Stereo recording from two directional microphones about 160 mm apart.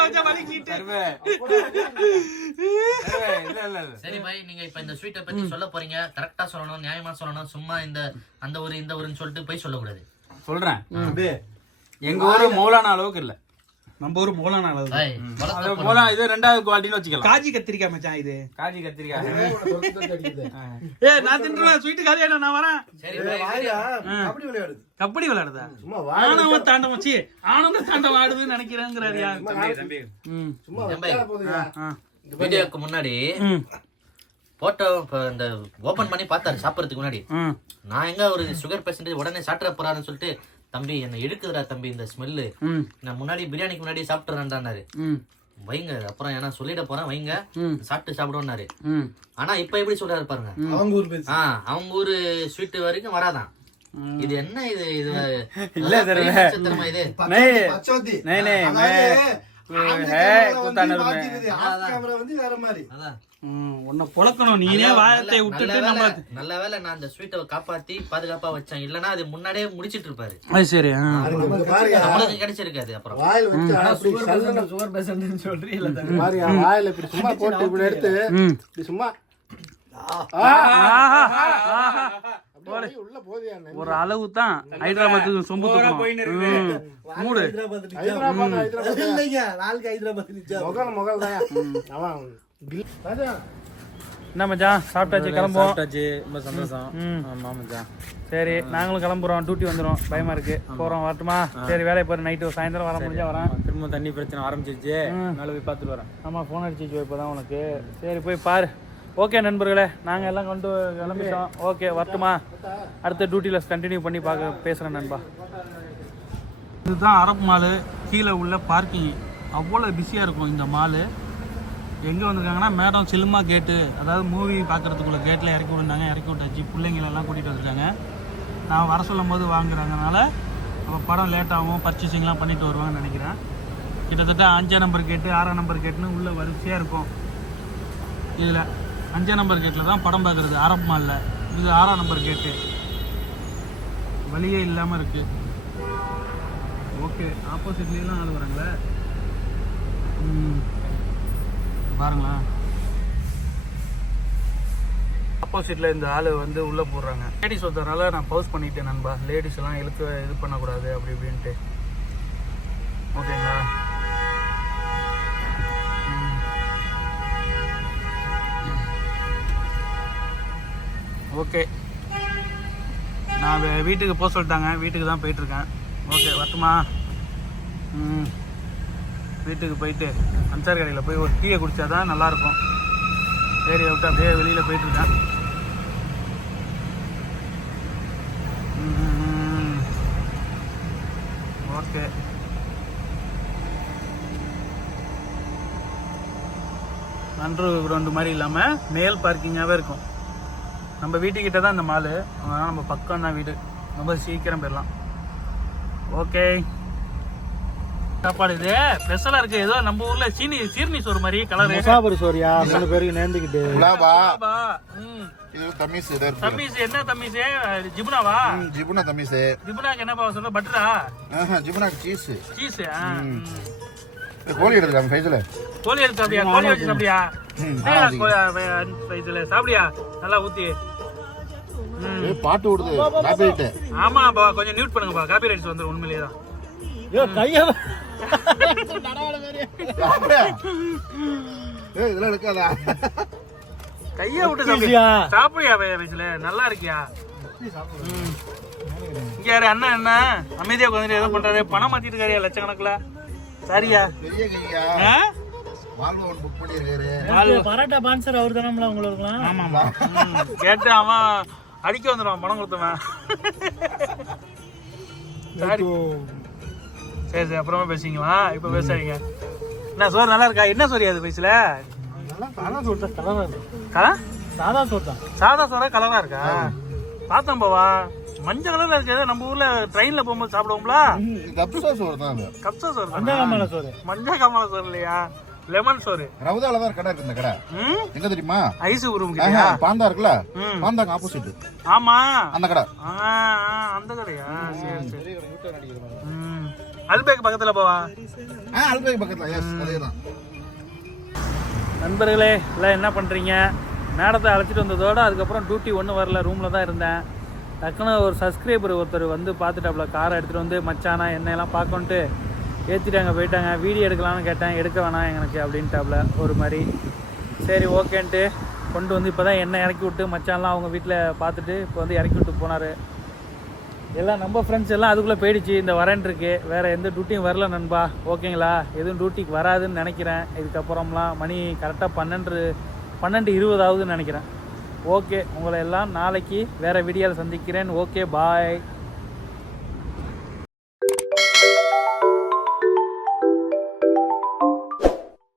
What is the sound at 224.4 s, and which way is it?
Speech, 90° right.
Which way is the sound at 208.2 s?
10° right (ahead or behind).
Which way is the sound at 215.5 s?
90° right.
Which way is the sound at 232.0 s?
10° right (ahead or behind).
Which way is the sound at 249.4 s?
5° right (ahead or behind).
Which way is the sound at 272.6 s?
Centre (ahead or behind).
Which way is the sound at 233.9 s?
10° right (ahead or behind).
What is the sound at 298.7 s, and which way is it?
A man's voice, 45° right (ahead or behind).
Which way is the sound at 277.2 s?
15° right (ahead or behind).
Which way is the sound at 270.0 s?
15° right (ahead or behind).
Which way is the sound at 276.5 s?
15° right (ahead or behind).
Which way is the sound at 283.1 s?
5° right (ahead or behind).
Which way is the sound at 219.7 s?
5° right (ahead or behind).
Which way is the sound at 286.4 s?
Centre (ahead or behind).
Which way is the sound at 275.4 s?
10° right (ahead or behind).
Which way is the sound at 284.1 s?
15° right (ahead or behind).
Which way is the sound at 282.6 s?
20° right (ahead or behind).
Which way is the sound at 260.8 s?
5° left (ahead or behind).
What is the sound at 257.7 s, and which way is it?
Speech, 70° right (ahead or behind).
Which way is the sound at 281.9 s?
35° right (ahead or behind).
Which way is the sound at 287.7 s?
15° right (ahead or behind).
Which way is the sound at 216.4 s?
5° right (ahead or behind).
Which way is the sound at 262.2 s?
15° right (ahead or behind).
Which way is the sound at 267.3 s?
5° right (ahead or behind).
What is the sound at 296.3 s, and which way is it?
Cattle, 15° right (ahead or behind).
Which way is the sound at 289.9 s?
30° right (ahead or behind).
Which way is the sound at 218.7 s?
90° right.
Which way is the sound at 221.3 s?
90° right.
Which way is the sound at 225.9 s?
5° right (ahead or behind).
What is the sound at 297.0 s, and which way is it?
Speech, 20° right (ahead or behind).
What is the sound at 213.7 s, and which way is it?
Speech, 90° right.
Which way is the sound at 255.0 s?
45° left (ahead or behind).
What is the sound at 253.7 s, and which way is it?
Speech, 20° left (ahead or behind).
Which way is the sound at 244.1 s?
20° right (ahead or behind).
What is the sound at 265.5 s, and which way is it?
Speech, centre (ahead or behind).